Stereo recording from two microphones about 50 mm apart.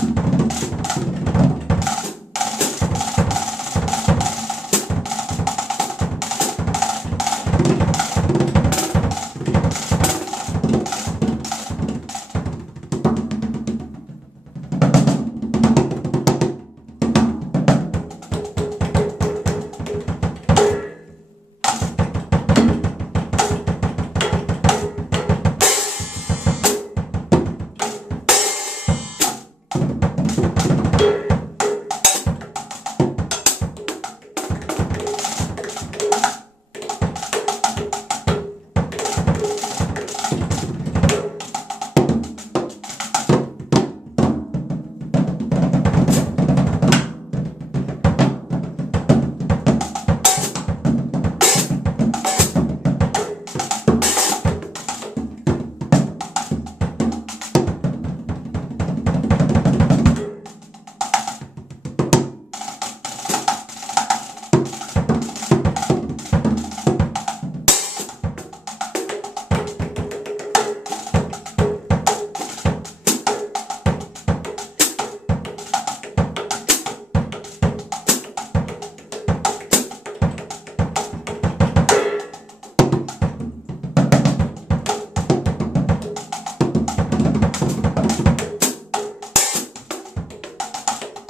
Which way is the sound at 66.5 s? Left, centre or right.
Centre.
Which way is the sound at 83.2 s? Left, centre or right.
Centre.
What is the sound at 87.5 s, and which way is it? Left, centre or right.
Drum, centre.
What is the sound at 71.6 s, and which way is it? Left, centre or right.
Drum, centre.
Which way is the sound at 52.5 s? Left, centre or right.
Centre.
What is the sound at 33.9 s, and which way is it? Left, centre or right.
Music, centre.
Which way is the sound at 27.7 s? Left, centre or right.
Centre.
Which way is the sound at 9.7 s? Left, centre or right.
Centre.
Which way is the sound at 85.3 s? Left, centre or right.
Centre.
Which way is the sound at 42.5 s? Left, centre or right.
Centre.